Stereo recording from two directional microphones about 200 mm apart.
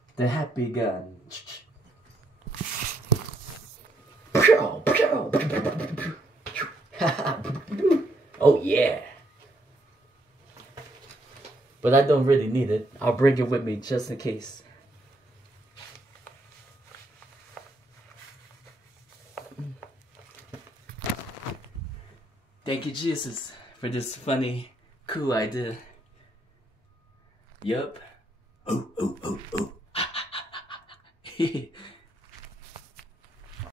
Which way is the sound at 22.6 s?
25° left (ahead or behind).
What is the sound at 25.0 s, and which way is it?
Speech, 20° left (ahead or behind).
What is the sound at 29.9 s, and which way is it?
Snicker, 30° left (ahead or behind).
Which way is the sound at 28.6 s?
25° left (ahead or behind).